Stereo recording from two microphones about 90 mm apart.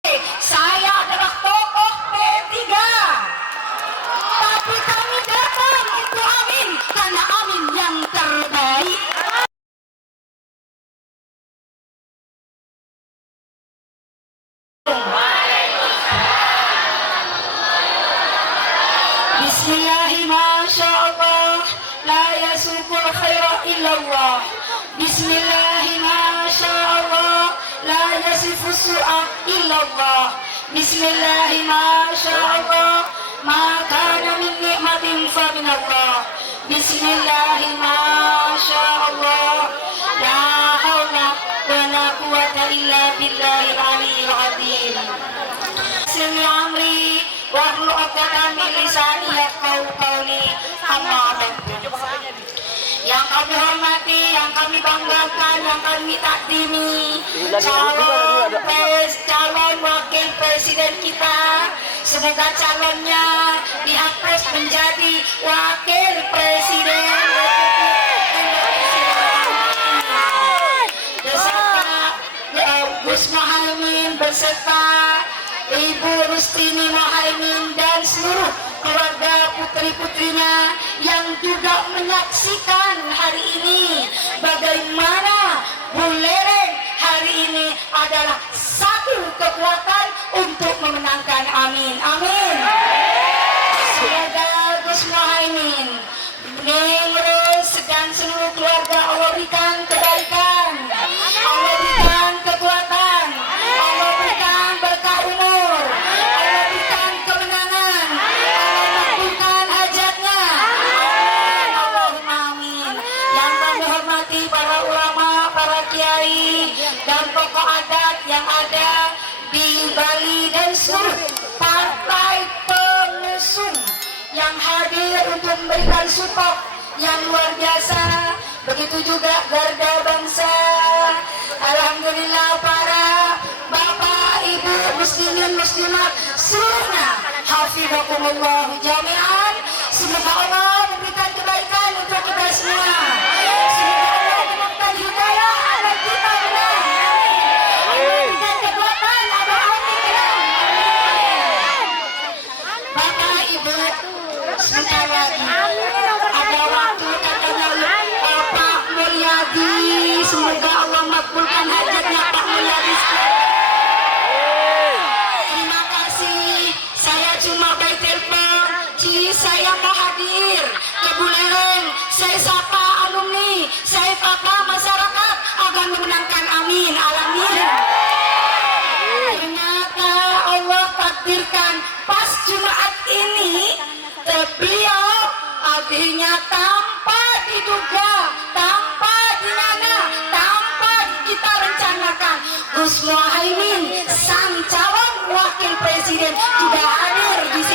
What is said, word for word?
Saya adalah tokoh P tiga. Tapi kami datang itu Amin, karena Amin yang terbaik. Bismillahi masyaallah, la yasukul khaira illallah. Bismillahi masyaallah, la yasifus su'a illallah. Bismillahi masyaallah, ma kana min ni'matin fa minallah. Bismillahi masyaallah, la haula wa la quwwata illa billahil aliyyil azim. Sami amri wa hlul 'uqdatam min lisani yafqahu qawli. Amma ba'du. Yang kami hormati, yang kami banggakan, yang kami takdimi, calon pres, calon wakil presiden kita, semoga calonnya dihapus menjadi wakil presiden Republik Indonesia. Beserta Gus Muhaimin, beserta Ibu Rustini Muhaimin dan seluruh keluarga putri-putrinya yang juga menyaksikan hari ini bagaimana Buleleng hari ini adalah satu kekuatan untuk memenangkan Amin. Amin. Semoga Gus Muhaimin, Ningrum dan seluruh keluarga Allah berikan kebaikan, Allah berikan kekuatan, Allah berikan berkah umur, Allah berikan kemenangan, Allah makbulkan hajatnya. Amin. Allahumma amin. Yang kami hormati para ulama, para kiai dan tokoh adat yang ada di Bali dan seluruh partai pengusung yang hadir untuk memberikan support yang luar biasa. Begitu juga garda bangsa. Alhamdulillah para bapak, ibu, muslimin, muslimat seluruhnya, hafizakumullah jami'an. Semoga Allah memberikan kebaikan untuk kita semua. Semoga Allah memberikan hidayah agar kita menang. Allah memberikan kekuatan agar hati menang. Bapak, ibu, sebentar lagi ada waktu katanya Pak Mulyadi, semoga Allah makbulkan hajatnya Pak Mulyadi. Terima kasih. Saya cuma by telepon, Ci, saya mau hadir ke Buleleng. Saya sapa alumni, saya sapa masyarakat agar memenangkan Amin. Alamin. Ternyata Allah takdirkan pas Jumat ini beliau akhirnya tanpa diduga, tanpa dimana, tanpa kita rencanakan, Gus Muhaimin sang calon wakil presiden juga hadir di sini.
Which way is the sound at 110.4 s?
20° left (ahead or behind).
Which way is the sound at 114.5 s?
20° right (ahead or behind).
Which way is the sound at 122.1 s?
20° left (ahead or behind).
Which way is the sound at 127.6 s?
20° right (ahead or behind).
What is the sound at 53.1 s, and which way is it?
Speech, 20° left (ahead or behind).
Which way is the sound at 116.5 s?
20° left (ahead or behind).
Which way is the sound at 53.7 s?
20° right (ahead or behind).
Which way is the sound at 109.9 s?
20° left (ahead or behind).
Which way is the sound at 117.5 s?
20° left (ahead or behind).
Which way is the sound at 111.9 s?
20° left (ahead or behind).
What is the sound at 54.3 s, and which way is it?
Music, 20° left (ahead or behind).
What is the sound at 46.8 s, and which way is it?
Female singing, 20° right (ahead or behind).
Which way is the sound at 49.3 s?
20° left (ahead or behind).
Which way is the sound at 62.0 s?
20° left (ahead or behind).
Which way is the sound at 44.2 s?
20° right (ahead or behind).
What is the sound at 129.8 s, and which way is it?
Music, 20° left (ahead or behind).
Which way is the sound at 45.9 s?
20° left (ahead or behind).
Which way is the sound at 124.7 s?
20° right (ahead or behind).